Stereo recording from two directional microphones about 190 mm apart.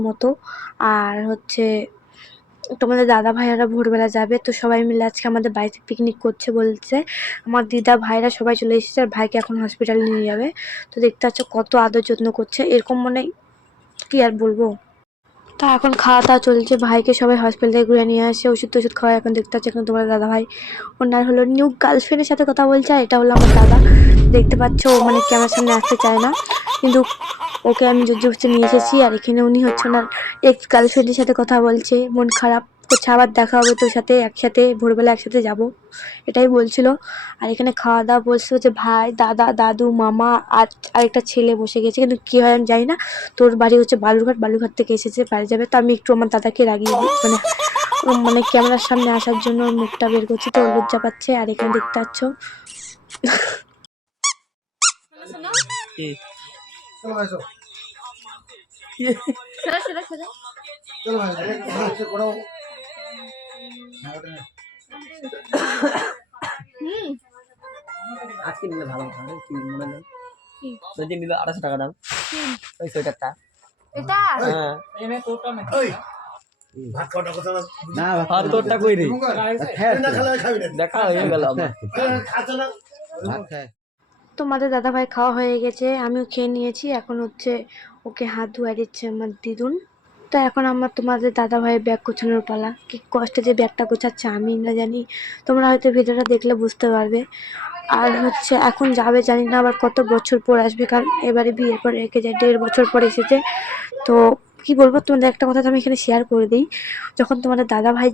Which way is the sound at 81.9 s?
40° right (ahead or behind).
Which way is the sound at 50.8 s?
15° left (ahead or behind).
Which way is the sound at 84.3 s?
15° left (ahead or behind).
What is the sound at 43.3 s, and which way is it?
Speech, 15° left (ahead or behind).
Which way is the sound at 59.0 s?
20° right (ahead or behind).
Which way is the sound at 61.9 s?
25° right (ahead or behind).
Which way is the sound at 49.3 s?
Centre (ahead or behind).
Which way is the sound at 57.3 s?
15° right (ahead or behind).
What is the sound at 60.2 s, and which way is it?
Speech, 25° right (ahead or behind).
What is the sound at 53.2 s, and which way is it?
Sneeze, 15° left (ahead or behind).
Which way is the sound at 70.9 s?
35° right (ahead or behind).